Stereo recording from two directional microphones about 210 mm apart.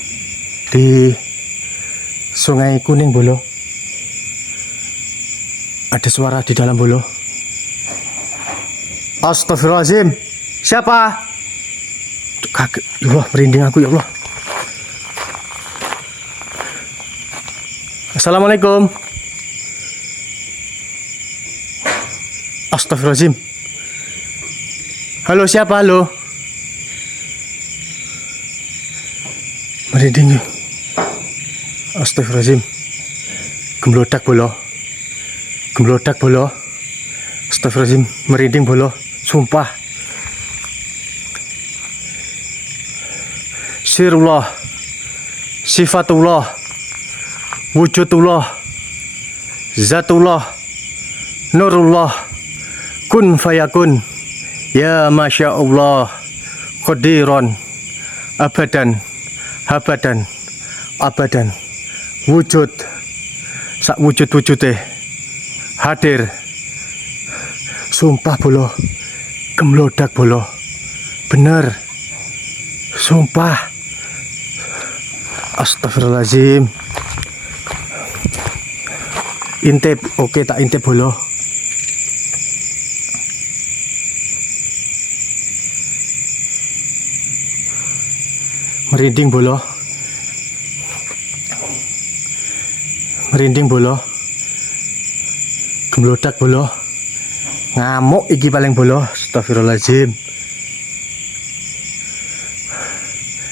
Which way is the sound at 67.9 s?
15° left (ahead or behind).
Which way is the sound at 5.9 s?
25° left (ahead or behind).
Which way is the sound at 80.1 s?
20° left (ahead or behind).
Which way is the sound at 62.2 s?
15° left (ahead or behind).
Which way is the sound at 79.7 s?
10° left (ahead or behind).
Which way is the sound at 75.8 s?
20° right (ahead or behind).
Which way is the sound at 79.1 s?
5° right (ahead or behind).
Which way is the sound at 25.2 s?
Centre (ahead or behind).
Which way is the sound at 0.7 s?
15° left (ahead or behind).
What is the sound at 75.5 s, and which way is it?
Speech, 5° right (ahead or behind).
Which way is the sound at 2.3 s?
20° left (ahead or behind).